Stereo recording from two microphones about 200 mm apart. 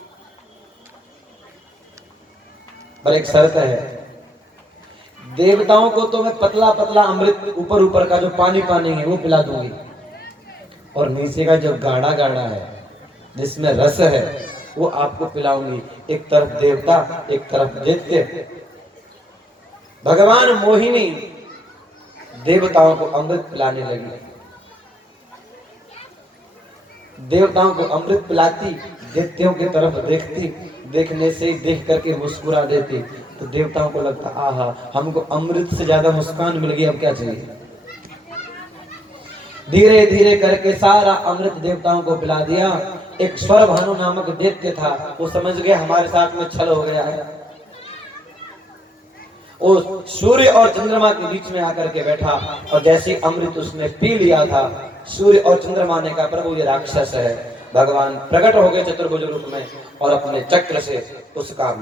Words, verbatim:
पर एक शर्त है, देवताओं को तो मैं पतला पतला अमृत ऊपर ऊपर का जो पानी पानी है वो पिला दूंगी, और नीचे का जो गाढ़ा गाढ़ा है जिसमें रस है वो आपको पिलाऊंगी। एक तरफ देवता, एक तरफ दैत्य। भगवान मोहिनी देवताओं को अमृत पिलाने लगी। देवताओं को अमृत पिलाती, दैत्यों की तरफ देखती, देखने से ही देख करके मुस्कुरा देती, तो देवताओं को लगता आहा हमको अमृत से ज्यादा मुस्कान मिल गई, अब क्या चाहिए। धीरे धीरे करके सारा अमृत देवताओं को पिला दिया। एक स्वरभानु नामक दैत्य था, वो समझ गया हमारे साथ में छल हो गया है। वो सूर्य और चंद्रमा के बीच में आकर के बैठा, और जैसे अमृत उसने पी लिया था, सूर्य और चंद्रमा ने कहा प्रभु ये राक्षस है। भगवान प्रकट हो गए चतुर्भुज रूप में और अपने चक्र से उसका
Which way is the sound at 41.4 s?
25° right (ahead or behind).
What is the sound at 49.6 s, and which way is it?
A man's voice, 25° right (ahead or behind).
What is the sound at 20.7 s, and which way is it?
A man's voice, 25° right (ahead or behind).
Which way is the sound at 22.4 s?
25° right (ahead or behind).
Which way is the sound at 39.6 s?
25° right (ahead or behind).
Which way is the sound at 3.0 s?
25° right (ahead or behind).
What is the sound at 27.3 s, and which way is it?
A man's voice, 25° right (ahead or behind).